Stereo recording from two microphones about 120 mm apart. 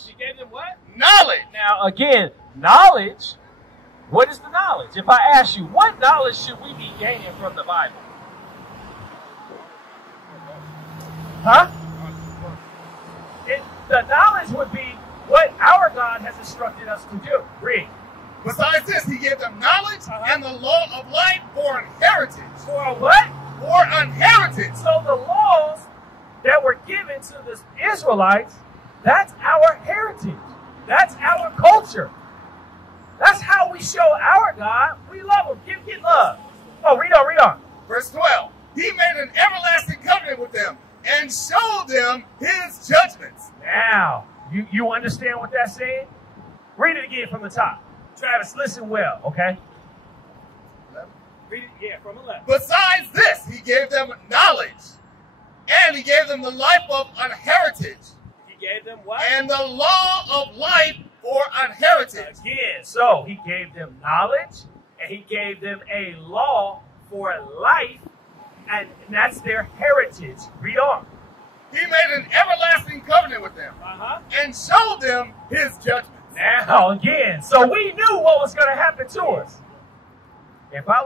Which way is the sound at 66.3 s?
15° left (ahead or behind).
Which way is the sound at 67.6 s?
20° left (ahead or behind).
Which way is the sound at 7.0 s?
45° right (ahead or behind).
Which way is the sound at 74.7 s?
10° right (ahead or behind).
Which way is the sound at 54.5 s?
5° right (ahead or behind).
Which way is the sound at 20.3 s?
30° left (ahead or behind).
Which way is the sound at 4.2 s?
25° right (ahead or behind).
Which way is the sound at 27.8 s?
5° right (ahead or behind).